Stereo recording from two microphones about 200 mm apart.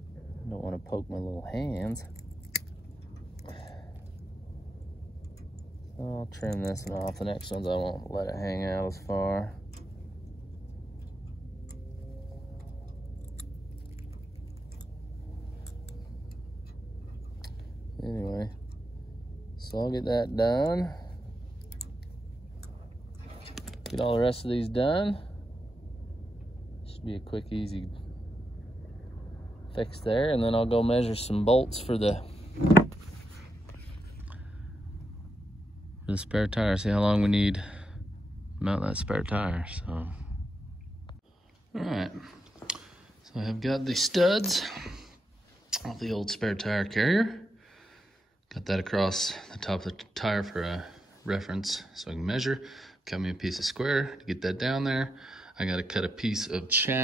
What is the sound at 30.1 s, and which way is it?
Speech, 25° left (ahead or behind).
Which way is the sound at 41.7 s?
Centre (ahead or behind).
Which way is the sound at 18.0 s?
20° left (ahead or behind).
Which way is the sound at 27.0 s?
25° left (ahead or behind).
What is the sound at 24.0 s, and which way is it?
Speech, 30° left (ahead or behind).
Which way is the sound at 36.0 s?
5° right (ahead or behind).